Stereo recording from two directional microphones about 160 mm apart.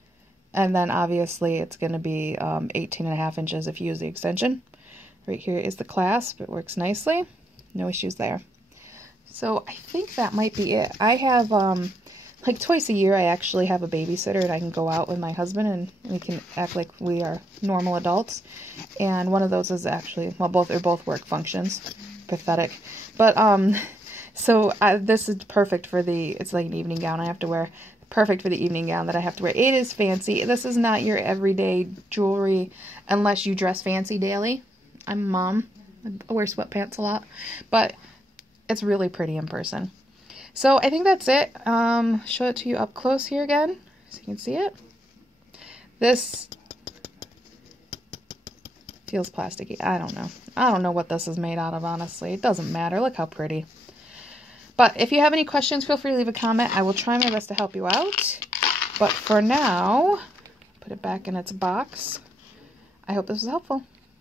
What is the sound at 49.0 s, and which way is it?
Speech, 5° right (ahead or behind).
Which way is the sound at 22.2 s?
20° right (ahead or behind).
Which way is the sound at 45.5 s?
5° right (ahead or behind).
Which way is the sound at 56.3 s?
15° right (ahead or behind).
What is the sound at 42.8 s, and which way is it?
Speech, 5° right (ahead or behind).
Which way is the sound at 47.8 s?
5° left (ahead or behind).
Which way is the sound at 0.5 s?
15° right (ahead or behind).